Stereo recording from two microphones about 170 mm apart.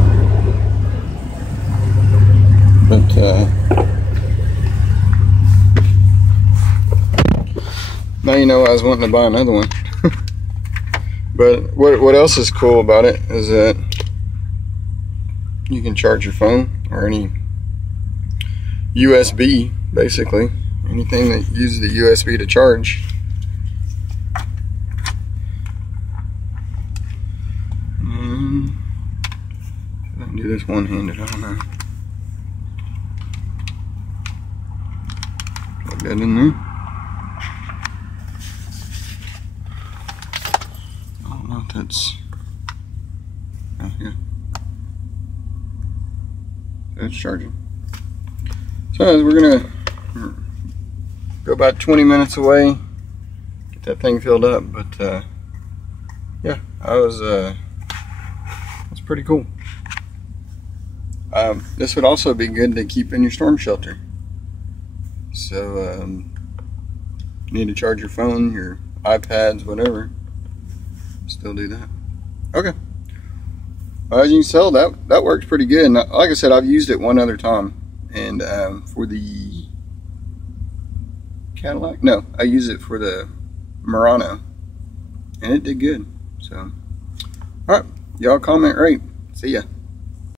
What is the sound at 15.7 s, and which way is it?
Speech, 5° right (ahead or behind).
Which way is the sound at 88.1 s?
5° right (ahead or behind).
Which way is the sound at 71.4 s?
Centre (ahead or behind).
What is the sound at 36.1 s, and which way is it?
Speech, 5° left (ahead or behind).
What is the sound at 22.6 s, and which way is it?
Speech, centre (ahead or behind).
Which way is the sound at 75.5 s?
5° right (ahead or behind).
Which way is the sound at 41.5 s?
45° left (ahead or behind).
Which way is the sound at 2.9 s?
30° left (ahead or behind).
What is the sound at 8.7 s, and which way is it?
Speech, 25° left (ahead or behind).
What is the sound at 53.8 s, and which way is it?
Speech, 5° left (ahead or behind).